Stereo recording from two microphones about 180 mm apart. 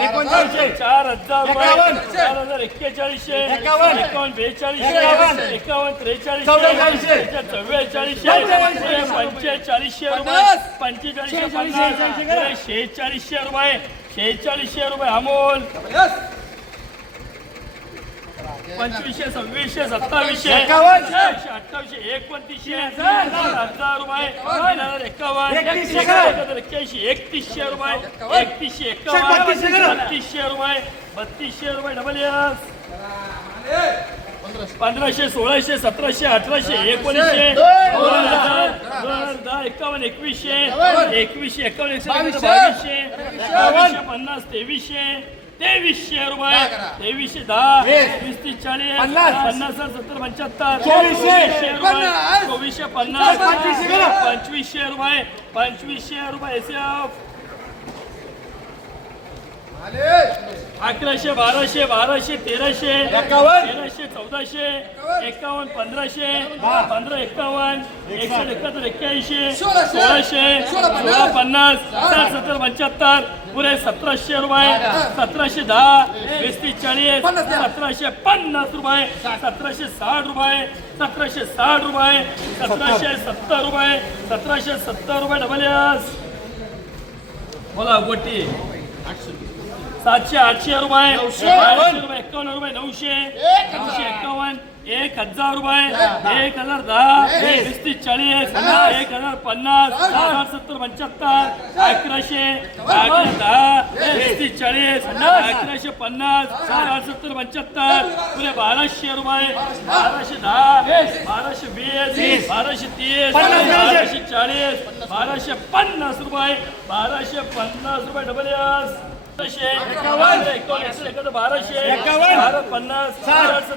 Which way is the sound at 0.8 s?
10° left (ahead or behind).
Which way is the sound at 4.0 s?
10° left (ahead or behind).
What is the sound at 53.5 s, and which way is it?
Speech, 20° left (ahead or behind).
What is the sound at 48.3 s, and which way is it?
A man's voice, 10° left (ahead or behind).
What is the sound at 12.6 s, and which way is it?
A man's voice, centre (ahead or behind).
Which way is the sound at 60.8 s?
5° left (ahead or behind).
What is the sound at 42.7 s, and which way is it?
A man's voice, 5° left (ahead or behind).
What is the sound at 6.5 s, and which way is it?
A man's voice, 25° left (ahead or behind).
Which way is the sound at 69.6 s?
20° right (ahead or behind).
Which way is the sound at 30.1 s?
Centre (ahead or behind).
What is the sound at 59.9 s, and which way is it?
A man's voice, 10° right (ahead or behind).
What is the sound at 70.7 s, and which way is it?
Speech, 20° right (ahead or behind).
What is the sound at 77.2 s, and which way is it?
A man's voice, 10° right (ahead or behind).